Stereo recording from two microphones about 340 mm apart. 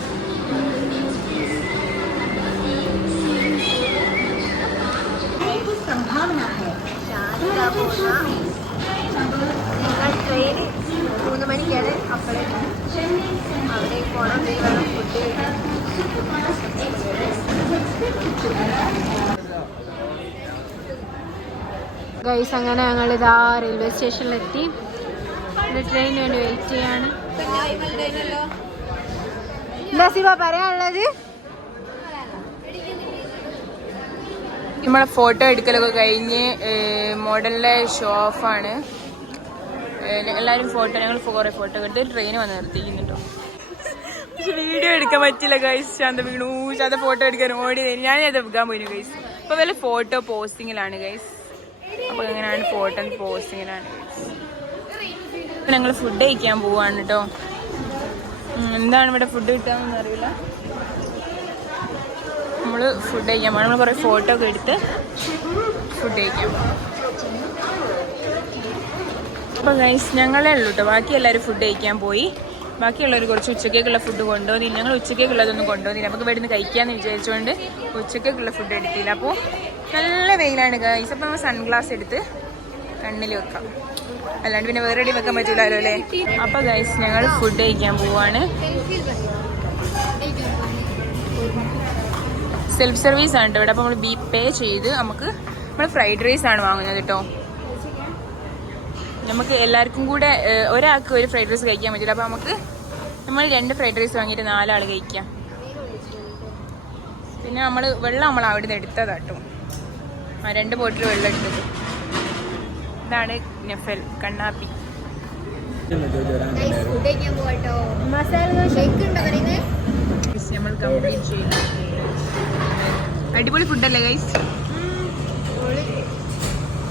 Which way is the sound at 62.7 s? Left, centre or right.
Centre.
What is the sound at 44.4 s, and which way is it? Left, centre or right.
A woman's voice, centre.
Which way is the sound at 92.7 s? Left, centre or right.
Centre.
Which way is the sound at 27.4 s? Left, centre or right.
Centre.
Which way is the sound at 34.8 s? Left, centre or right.
Centre.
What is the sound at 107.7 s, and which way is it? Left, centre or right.
Speech, centre.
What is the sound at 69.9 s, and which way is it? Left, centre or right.
Speech, centre.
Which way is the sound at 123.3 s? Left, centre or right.
Centre.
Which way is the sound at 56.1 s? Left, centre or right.
Centre.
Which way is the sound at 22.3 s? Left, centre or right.
Centre.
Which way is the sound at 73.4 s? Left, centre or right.
Centre.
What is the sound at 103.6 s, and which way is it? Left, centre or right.
A woman's voice, centre.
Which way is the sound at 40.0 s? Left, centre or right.
Centre.